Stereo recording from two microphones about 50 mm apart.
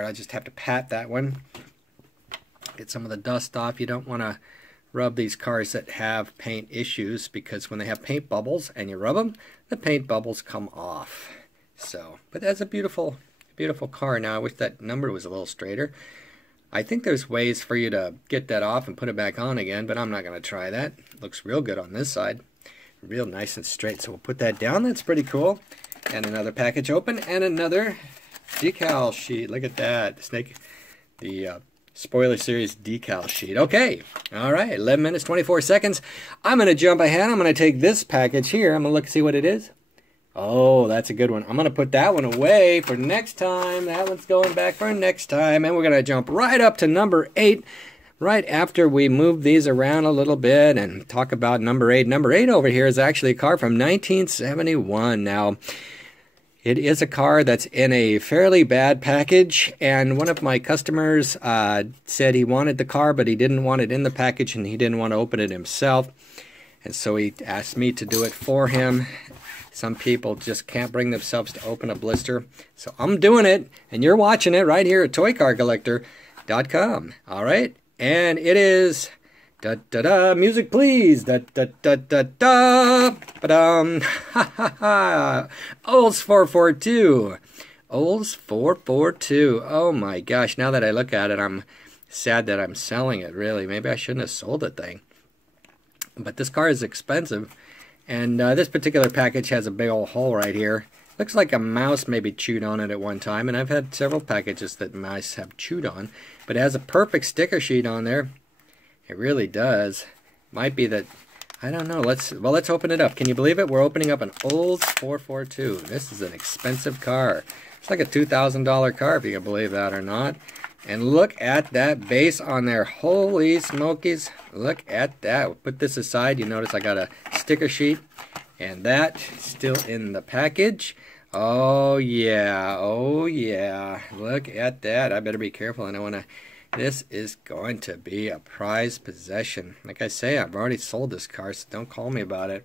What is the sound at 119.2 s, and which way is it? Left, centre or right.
Speech, right.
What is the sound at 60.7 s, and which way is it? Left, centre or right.
Speech, left.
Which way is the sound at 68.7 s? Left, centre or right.
Centre.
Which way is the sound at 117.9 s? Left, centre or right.
Right.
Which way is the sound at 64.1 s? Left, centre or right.
Centre.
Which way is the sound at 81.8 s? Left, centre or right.
Centre.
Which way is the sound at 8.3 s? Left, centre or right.
Right.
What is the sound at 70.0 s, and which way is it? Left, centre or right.
Speech, right.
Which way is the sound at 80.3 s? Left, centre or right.
Right.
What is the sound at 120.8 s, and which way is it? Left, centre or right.
Speech, centre.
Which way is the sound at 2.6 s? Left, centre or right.
Centre.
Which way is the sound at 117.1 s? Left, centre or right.
Centre.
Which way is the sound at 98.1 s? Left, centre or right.
Right.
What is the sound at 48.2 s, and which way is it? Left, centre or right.
Speech, centre.